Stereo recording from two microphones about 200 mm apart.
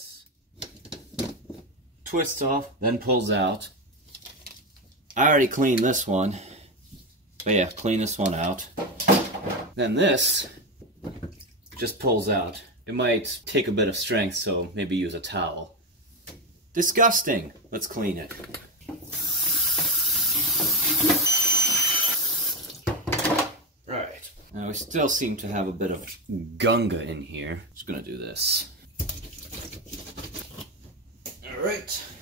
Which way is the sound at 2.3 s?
45° right (ahead or behind).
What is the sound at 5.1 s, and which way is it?
Speech, 40° right (ahead or behind).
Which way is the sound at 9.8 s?
60° right (ahead or behind).